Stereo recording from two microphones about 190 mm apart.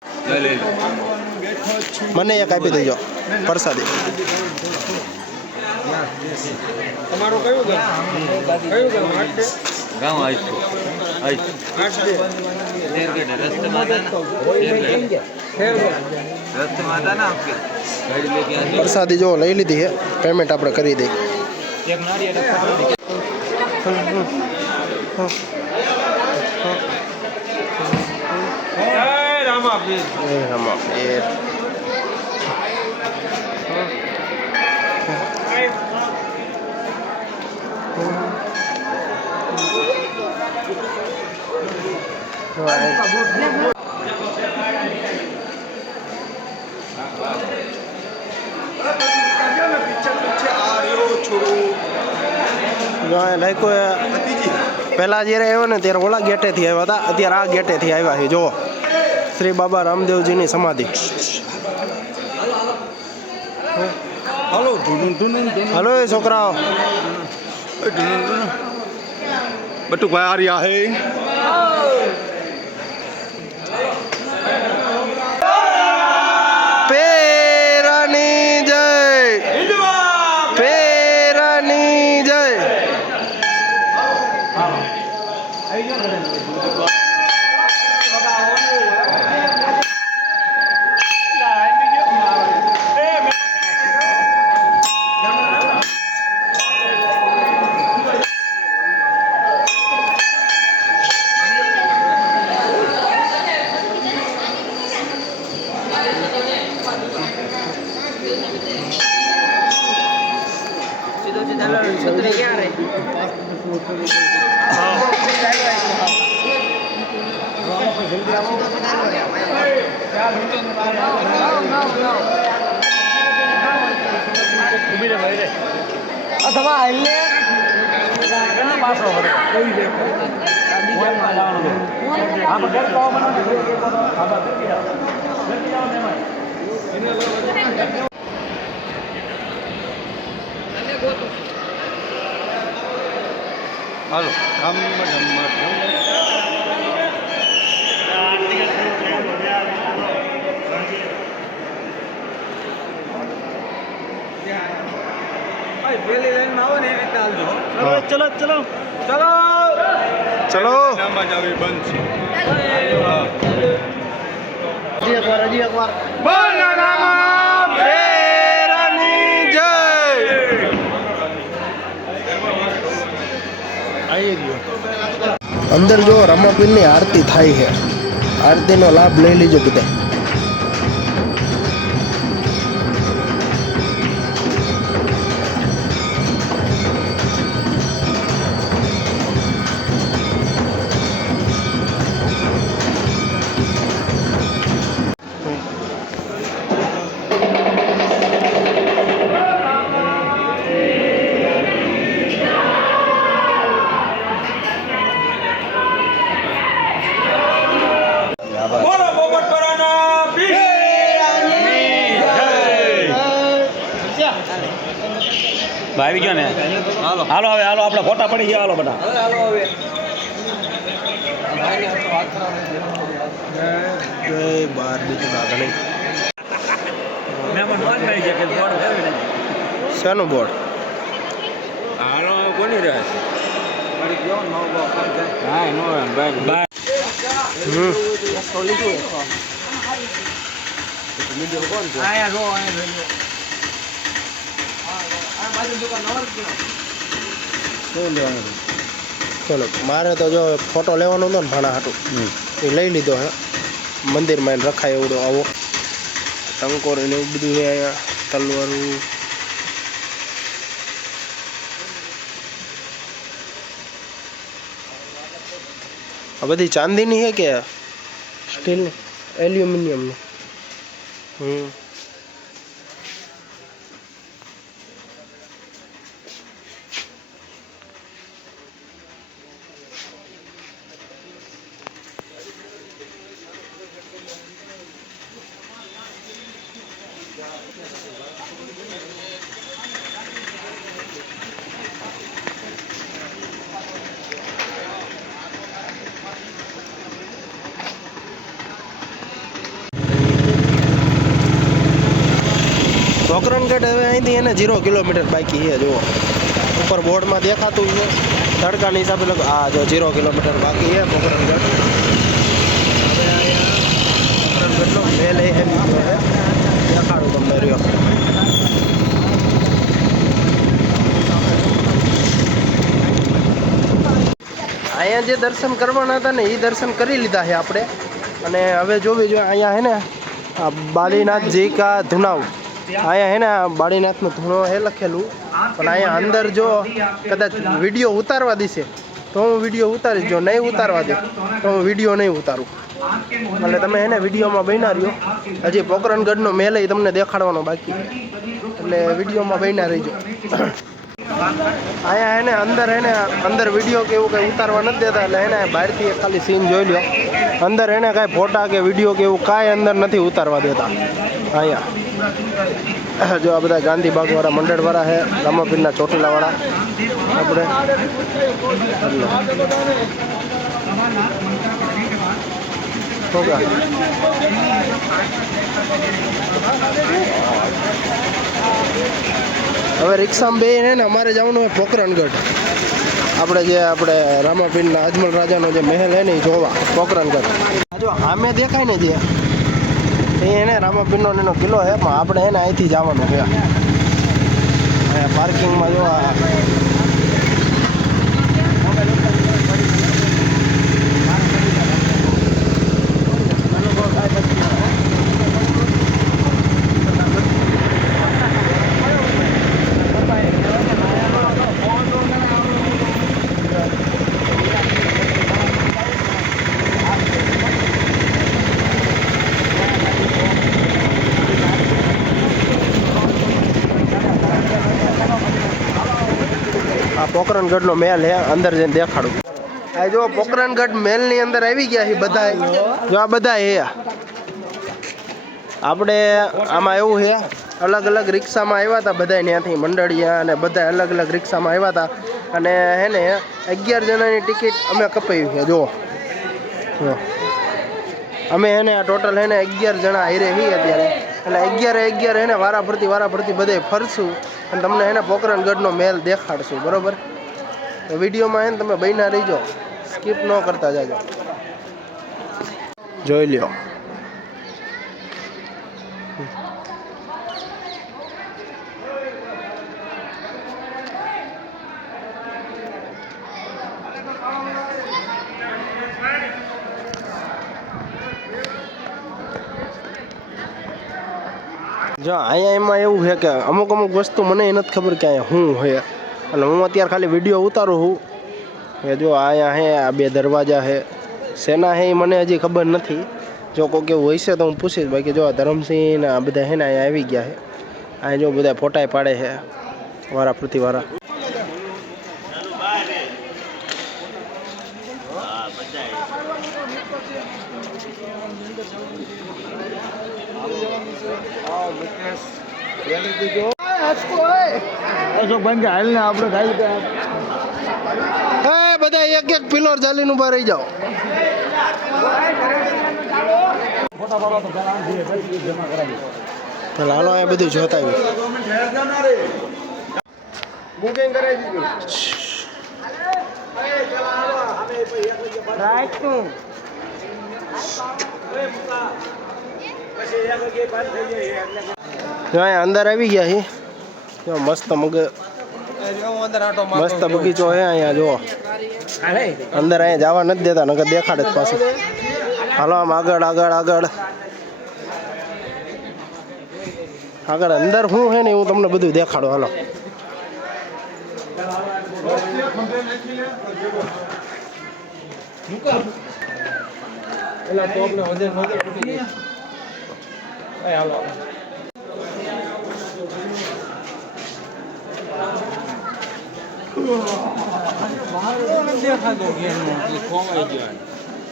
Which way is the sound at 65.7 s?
15° left (ahead or behind).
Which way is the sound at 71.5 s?
20° right (ahead or behind).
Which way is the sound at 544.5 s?
10° right (ahead or behind).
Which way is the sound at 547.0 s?
10° right (ahead or behind).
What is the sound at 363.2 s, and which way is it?
Speech, 5° left (ahead or behind).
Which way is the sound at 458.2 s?
Centre (ahead or behind).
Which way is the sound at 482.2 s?
20° right (ahead or behind).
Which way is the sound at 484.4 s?
20° right (ahead or behind).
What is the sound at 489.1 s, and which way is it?
Speech, 5° right (ahead or behind).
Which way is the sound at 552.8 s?
15° right (ahead or behind).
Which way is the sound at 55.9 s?
15° left (ahead or behind).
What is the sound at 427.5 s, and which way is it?
Speech, 15° left (ahead or behind).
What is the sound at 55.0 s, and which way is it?
Speech, centre (ahead or behind).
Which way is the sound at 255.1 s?
35° left (ahead or behind).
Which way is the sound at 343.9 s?
15° left (ahead or behind).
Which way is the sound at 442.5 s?
5° left (ahead or behind).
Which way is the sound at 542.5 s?
10° right (ahead or behind).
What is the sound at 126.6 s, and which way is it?
Speech, 20° right (ahead or behind).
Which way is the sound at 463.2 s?
15° right (ahead or behind).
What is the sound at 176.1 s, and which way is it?
Speech, 65° left (ahead or behind).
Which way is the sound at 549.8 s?
10° right (ahead or behind).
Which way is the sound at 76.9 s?
5° left (ahead or behind).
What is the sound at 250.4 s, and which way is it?
Speech, 40° left (ahead or behind).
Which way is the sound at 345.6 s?
Centre (ahead or behind).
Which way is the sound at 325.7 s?
Centre (ahead or behind).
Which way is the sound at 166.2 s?
5° right (ahead or behind).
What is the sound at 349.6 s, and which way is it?
Speech, 5° right (ahead or behind).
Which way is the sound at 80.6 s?
5° left (ahead or behind).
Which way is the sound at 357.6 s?
15° right (ahead or behind).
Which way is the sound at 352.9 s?
5° right (ahead or behind).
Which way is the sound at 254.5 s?
25° left (ahead or behind).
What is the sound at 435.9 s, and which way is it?
Speech, centre (ahead or behind).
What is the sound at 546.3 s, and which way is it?
A man's voice, 35° left (ahead or behind).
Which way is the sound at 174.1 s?
25° right (ahead or behind).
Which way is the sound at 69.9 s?
5° right (ahead or behind).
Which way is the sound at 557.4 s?
20° right (ahead or behind).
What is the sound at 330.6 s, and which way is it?
A man's voice, 10° right (ahead or behind).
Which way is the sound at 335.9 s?
5° left (ahead or behind).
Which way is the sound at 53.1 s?
15° left (ahead or behind).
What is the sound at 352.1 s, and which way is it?
Speech, 10° left (ahead or behind).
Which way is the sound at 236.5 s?
35° right (ahead or behind).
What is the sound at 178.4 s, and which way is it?
Speech, 60° left (ahead or behind).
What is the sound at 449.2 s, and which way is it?
A man's voice, centre (ahead or behind).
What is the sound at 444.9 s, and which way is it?
A man's voice, 5° left (ahead or behind).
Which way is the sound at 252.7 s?
20° left (ahead or behind).